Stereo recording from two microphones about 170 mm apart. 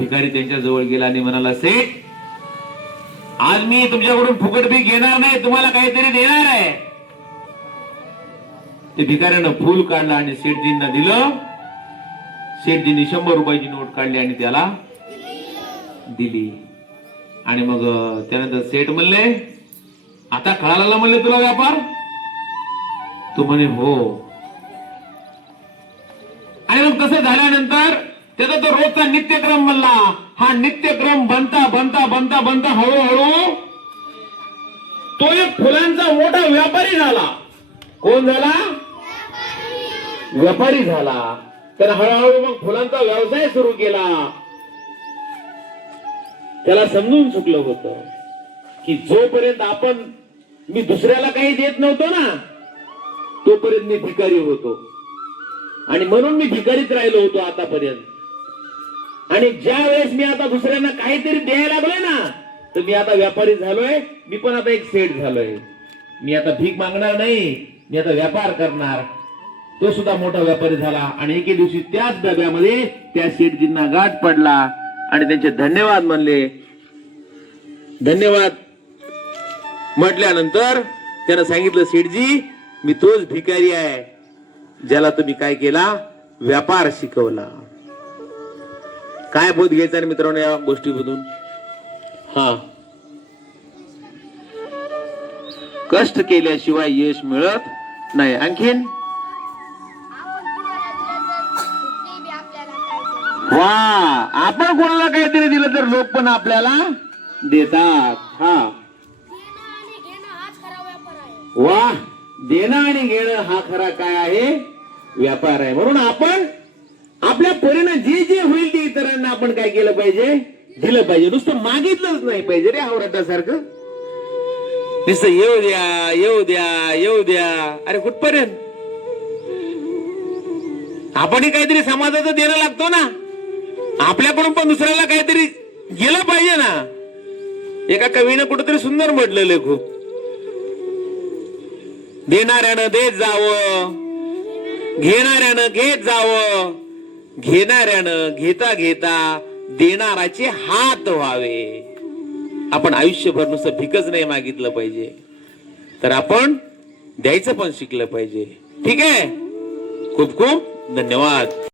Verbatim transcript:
भिकारी त्यांच्या जवळ गेला आणि म्हणाला, सेठ आज मी तुमच्याकडून फुकट भीक घेणार नाही, तुम्हाला काहीतरी देणार आहे. ते भिकाऱ्यानं फुल काढलं आणि सेठजींना दिलं. सेठजींनी शंभर रुपयाची नोट काढली आणि त्याला दिली. आणि मग त्यानंतर सेठ म्हणले, आता कळाला म्हणले तुला व्यापार? तू म्हणे हो. आणि मग तसं झाल्यानंतर त्याचा तो रोजचा नित्यक्रम म्हणला. हा नित्यक्रम बनता बनता बनता बनता हळूहळू तो एक फुलांचा मोठा व्यापारी झाला. कोण झाला? व्यापारी झाला. त्याने हळूहळू मग फुलांचा व्यवसाय सुरू केला. त्याला समजून चुकलं होतं की जोपर्यंत आपण मी दुसऱ्याला काही देत नव्हतो ना तोपर्यंत मी भिकारी होतो आणि म्हणून मी भिकारीच राहिलो होतो आतापर्यंत. आणि ज्या वेळेस मी आता दुसऱ्यांना काहीतरी द्यायला लागलोय ना तर मी आता व्यापारी झालोय. मी पण आता एक सेठ झालोय. मी आता भीक मागणार नाही, मी आता व्यापार करणार. तो सुद्धा मोठा व्यापारी झाला. आणि एके दिवशी त्याच डब्यामध्ये त्या सेठजींना गाठ पडला आणि त्यांचे धन्यवाद म्हणले. धन्यवाद म्हटल्यानंतर त्यानं सांगितलं, सेठजी मी तोच भिकारी आहे ज्याला तुम्ही काय केला? व्यापार शिकवला. काय बोध घ्यायचा मित्रांनो या गोष्टीमधून? हा, कष्ट केल्याशिवाय यश मिळत नाही. आणखीन वा, आपण कोणाला काहीतरी दिलं तर लोक पण आपल्याला देतात. हा वा, देणं आणि घेणं हा खरा काय आहे? व्यापार आहे. म्हणून आपण आपल्या परीने जे जे होईल ते इतरांना आपण काय केलं पाहिजे? दिलं पाहिजे. नुसतं मागितलंच नाही पाहिजे रे आवराटासारखं. नुसतं येऊ द्या येऊ द्या येऊ द्या. अरे कुठपर्यंत? आपणही काहीतरी समाजाचं देणं लागतो ना. आपल्याकडून पण दुसऱ्याला काहीतरी गेलं पाहिजे ना. एका कवीनं कुठेतरी सुंदर म्हटलेलं खूप, देणाऱ्यानं देत जावं, घेणाऱ्यानं घेत जावं, घेणाऱ्यानं घेता घेता देणाराचे हात व्हावे. आपण आयुष्यभर नुसतं भिकच नाही मागितलं पाहिजे तर आपण द्यायचं पण शिकलं पाहिजे. ठीक आहे. खूप खूप धन्यवाद.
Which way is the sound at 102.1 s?
Centre (ahead or behind).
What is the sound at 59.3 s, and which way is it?
A man's voice, 40° right (ahead or behind).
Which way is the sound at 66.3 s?
55° right (ahead or behind).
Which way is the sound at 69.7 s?
40° right (ahead or behind).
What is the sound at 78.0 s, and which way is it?
A man's voice, 35° left (ahead or behind).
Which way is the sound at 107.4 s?
45° right (ahead or behind).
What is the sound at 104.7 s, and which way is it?
A man's voice, centre (ahead or behind).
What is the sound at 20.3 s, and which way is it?
A man's voice, 30° left (ahead or behind).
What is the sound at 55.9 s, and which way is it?
A man's voice, 35° right (ahead or behind).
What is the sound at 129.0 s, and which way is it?
Music, 40° left (ahead or behind).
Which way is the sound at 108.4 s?
60° right (ahead or behind).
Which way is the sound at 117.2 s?
65° right (ahead or behind).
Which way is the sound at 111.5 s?
25° right (ahead or behind).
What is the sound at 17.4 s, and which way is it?
A man's voice, 25° left (ahead or behind).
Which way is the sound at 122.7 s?
20° left (ahead or behind).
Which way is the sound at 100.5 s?
15° left (ahead or behind).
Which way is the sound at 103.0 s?
15° left (ahead or behind).